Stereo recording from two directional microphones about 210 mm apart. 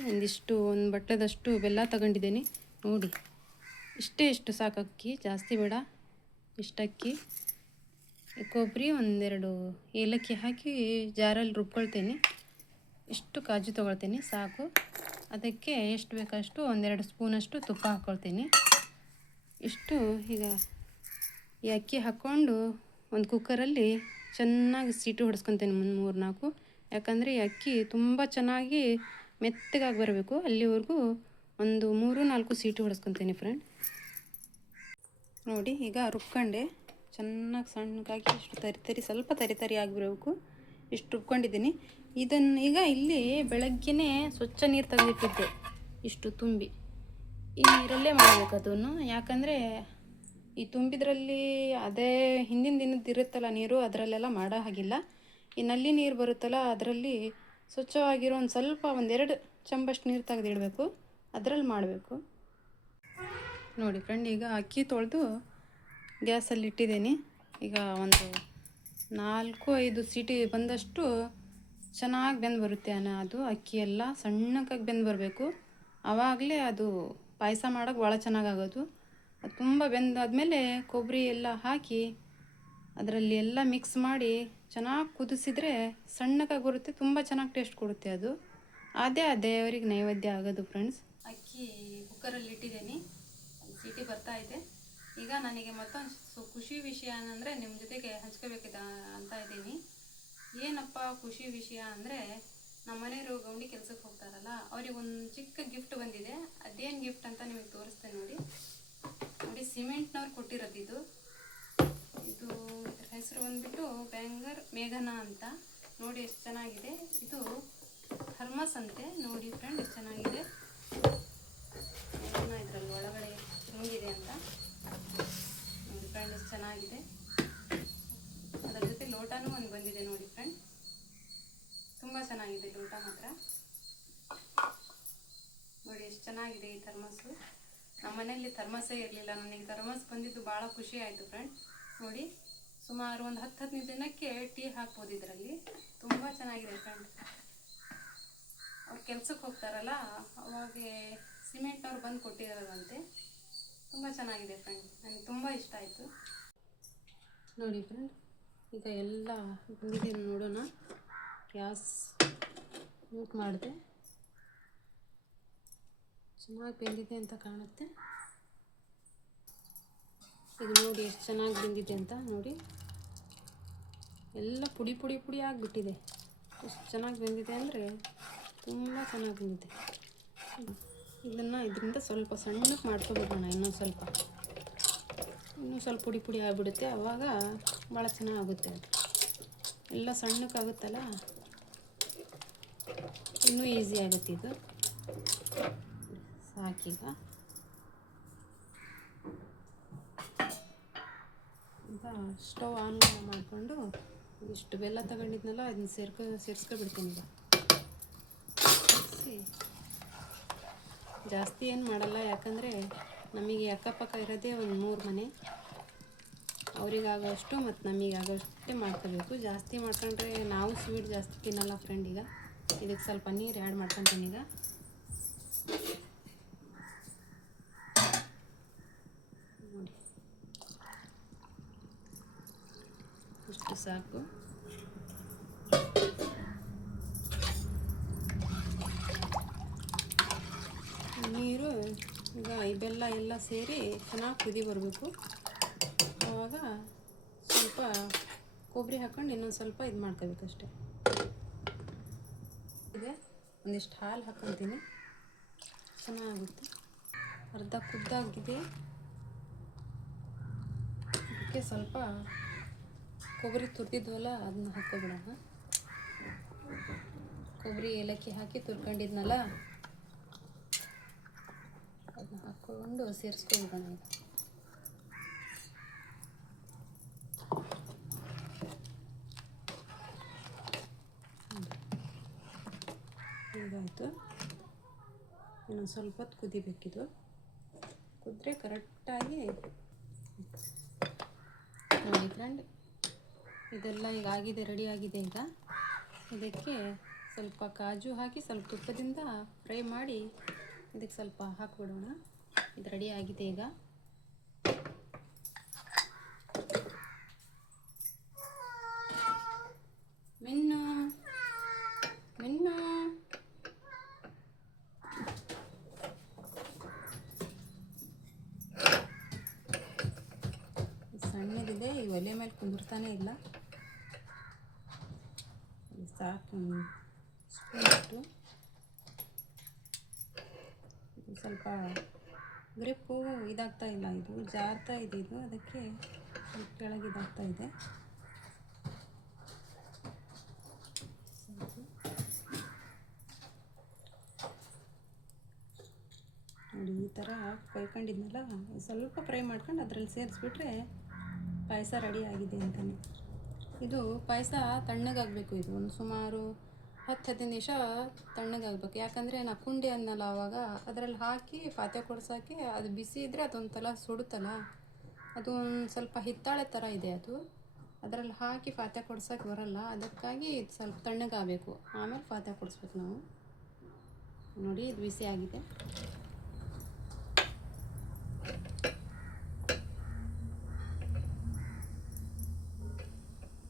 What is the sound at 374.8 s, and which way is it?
A woman's voice, 20° left (ahead or behind).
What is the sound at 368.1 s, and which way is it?
A woman's voice, 15° left (ahead or behind).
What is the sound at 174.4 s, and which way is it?
Speech, 25° left (ahead or behind).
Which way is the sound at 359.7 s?
20° left (ahead or behind).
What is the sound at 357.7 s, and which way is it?
Speech, 20° left (ahead or behind).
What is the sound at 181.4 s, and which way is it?
Speech, 30° left (ahead or behind).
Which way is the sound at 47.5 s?
5° right (ahead or behind).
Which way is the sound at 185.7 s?
25° left (ahead or behind).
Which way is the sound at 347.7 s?
30° left (ahead or behind).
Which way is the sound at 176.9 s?
30° left (ahead or behind).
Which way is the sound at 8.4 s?
Centre (ahead or behind).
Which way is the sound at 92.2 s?
5° left (ahead or behind).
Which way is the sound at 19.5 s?
Centre (ahead or behind).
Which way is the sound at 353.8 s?
25° left (ahead or behind).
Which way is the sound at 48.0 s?
5° right (ahead or behind).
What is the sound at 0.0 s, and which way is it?
Speech, 5° left (ahead or behind).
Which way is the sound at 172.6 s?
Centre (ahead or behind).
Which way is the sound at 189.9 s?
25° left (ahead or behind).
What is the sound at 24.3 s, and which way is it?
Speech, centre (ahead or behind).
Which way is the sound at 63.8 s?
Centre (ahead or behind).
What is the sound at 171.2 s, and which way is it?
Speech, 25° left (ahead or behind).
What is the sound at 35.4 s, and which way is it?
Speech, centre (ahead or behind).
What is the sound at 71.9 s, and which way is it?
Speech, centre (ahead or behind).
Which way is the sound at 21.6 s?
5° left (ahead or behind).